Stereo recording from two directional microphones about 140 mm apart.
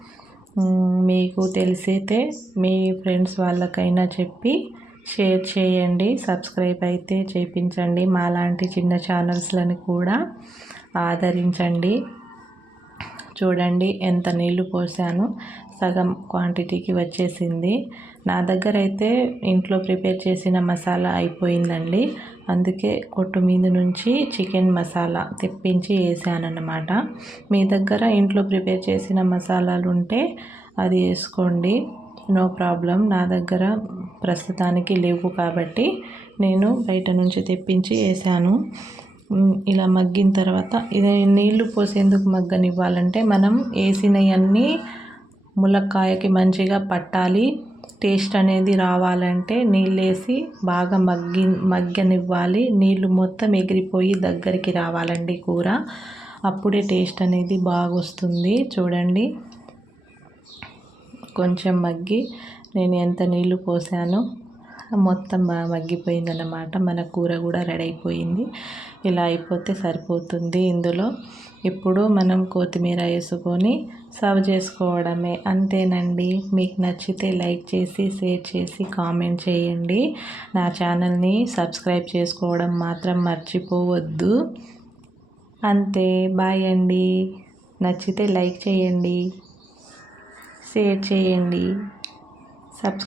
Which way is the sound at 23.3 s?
15° right (ahead or behind).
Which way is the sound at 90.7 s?
15° right (ahead or behind).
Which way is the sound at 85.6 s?
15° right (ahead or behind).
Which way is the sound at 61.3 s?
5° right (ahead or behind).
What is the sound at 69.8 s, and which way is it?
Speech, 5° right (ahead or behind).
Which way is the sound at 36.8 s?
30° right (ahead or behind).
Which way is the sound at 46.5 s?
Centre (ahead or behind).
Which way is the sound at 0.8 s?
15° right (ahead or behind).